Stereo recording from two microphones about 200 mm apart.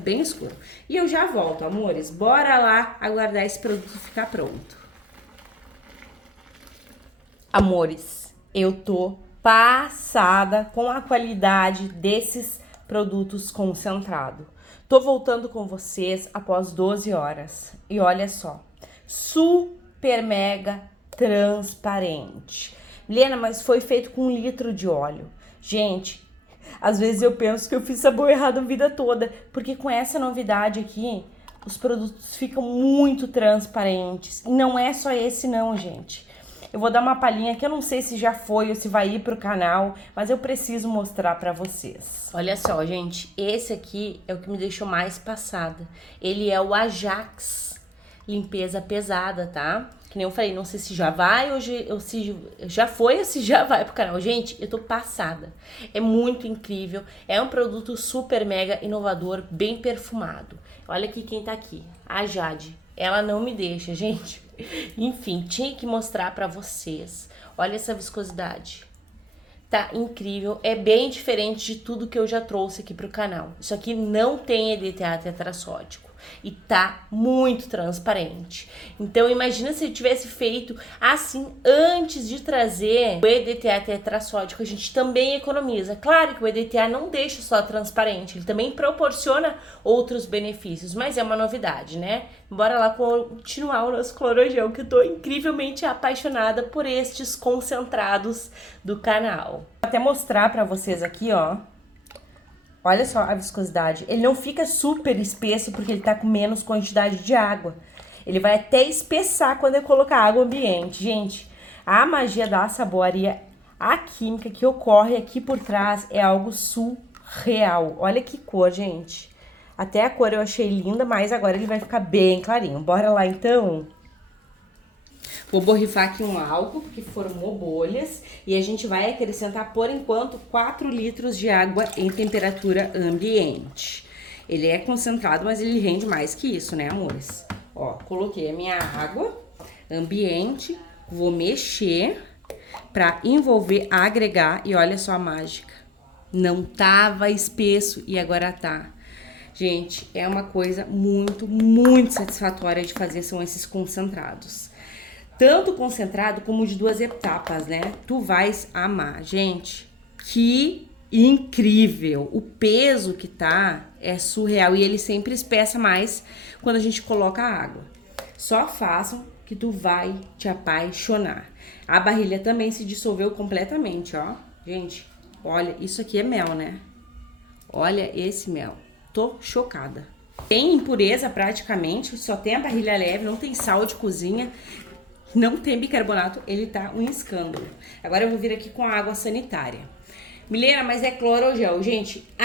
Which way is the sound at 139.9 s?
55° left (ahead or behind).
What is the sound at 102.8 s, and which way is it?
A woman's voice, 15° left (ahead or behind).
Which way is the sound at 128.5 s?
30° left (ahead or behind).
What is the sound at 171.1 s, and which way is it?
A woman's voice, 50° left (ahead or behind).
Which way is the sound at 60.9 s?
10° left (ahead or behind).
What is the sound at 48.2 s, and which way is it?
Speech, 5° left (ahead or behind).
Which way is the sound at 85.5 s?
Centre (ahead or behind).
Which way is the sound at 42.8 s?
Centre (ahead or behind).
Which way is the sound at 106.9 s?
10° left (ahead or behind).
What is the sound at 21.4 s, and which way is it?
A woman's voice, 10° left (ahead or behind).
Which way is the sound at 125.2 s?
60° left (ahead or behind).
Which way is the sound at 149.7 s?
50° left (ahead or behind).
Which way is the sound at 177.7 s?
50° left (ahead or behind).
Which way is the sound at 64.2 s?
5° right (ahead or behind).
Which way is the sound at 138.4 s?
30° left (ahead or behind).